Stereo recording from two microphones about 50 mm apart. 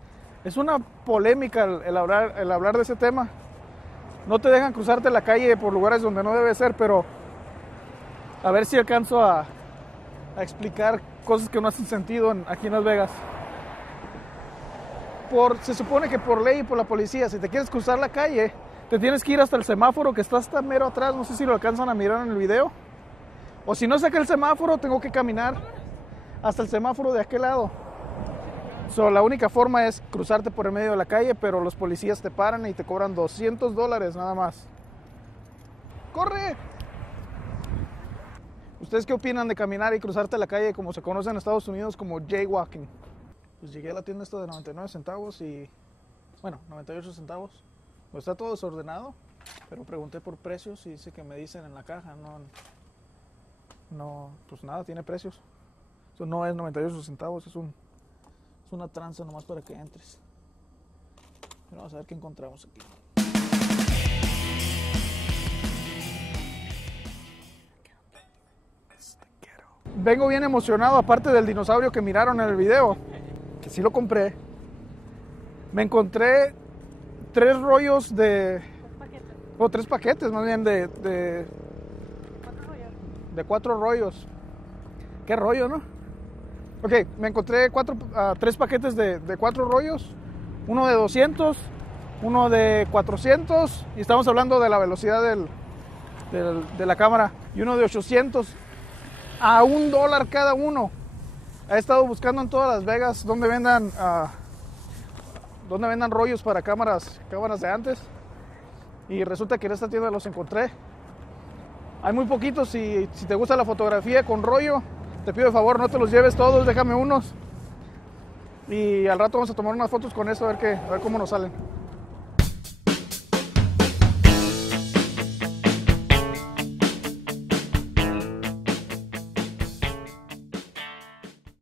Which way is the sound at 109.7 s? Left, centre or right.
Centre.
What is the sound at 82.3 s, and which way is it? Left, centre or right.
Vehicle, right.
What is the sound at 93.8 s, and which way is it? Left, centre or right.
Speech, centre.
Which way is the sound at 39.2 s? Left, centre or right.
Centre.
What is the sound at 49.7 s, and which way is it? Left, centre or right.
Speech, centre.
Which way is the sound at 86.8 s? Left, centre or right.
Centre.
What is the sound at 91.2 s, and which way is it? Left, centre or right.
Speech, right.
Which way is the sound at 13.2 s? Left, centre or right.
Left.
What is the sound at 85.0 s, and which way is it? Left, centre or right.
Speech, right.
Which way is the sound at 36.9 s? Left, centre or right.
Centre.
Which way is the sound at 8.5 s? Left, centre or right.
Right.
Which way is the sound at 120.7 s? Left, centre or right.
Centre.